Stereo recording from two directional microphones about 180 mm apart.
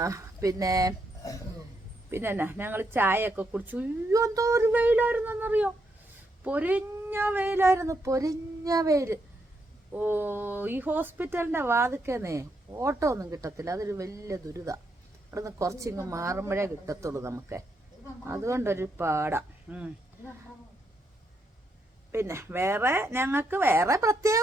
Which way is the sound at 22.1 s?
15° right (ahead or behind).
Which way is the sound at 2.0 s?
15° right (ahead or behind).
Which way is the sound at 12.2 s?
15° right (ahead or behind).